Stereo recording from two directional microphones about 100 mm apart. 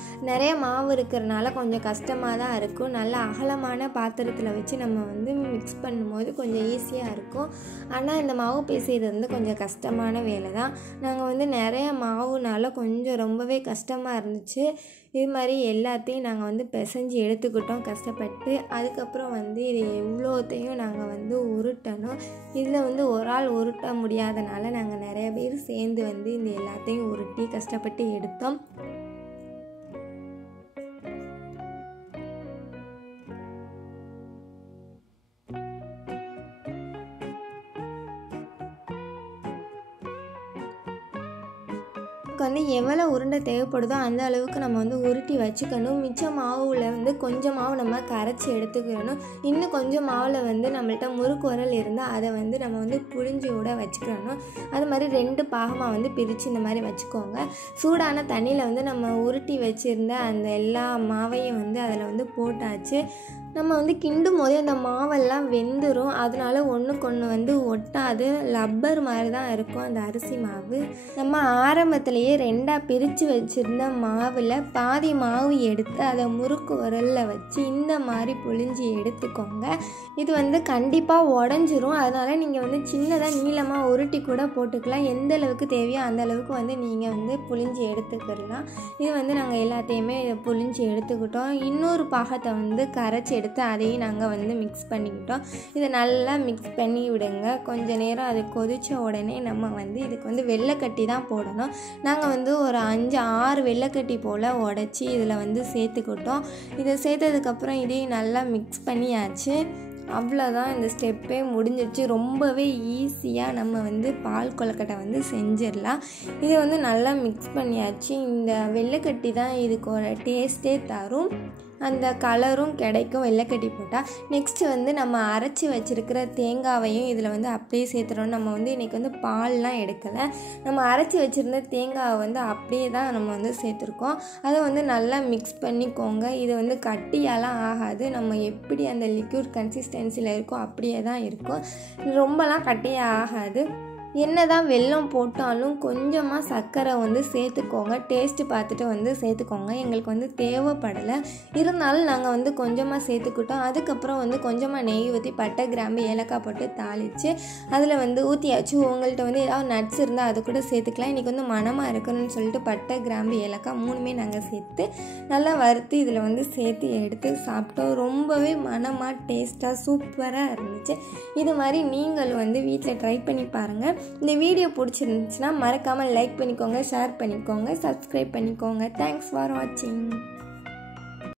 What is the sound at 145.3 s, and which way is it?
A woman's voice, 15° right (ahead or behind).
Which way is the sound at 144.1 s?
5° right (ahead or behind).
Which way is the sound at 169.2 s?
20° right (ahead or behind).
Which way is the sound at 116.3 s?
20° right (ahead or behind).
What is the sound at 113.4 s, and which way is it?
A woman's voice, 5° right (ahead or behind).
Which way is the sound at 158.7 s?
Centre (ahead or behind).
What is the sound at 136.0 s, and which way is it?
A woman's voice, 15° right (ahead or behind).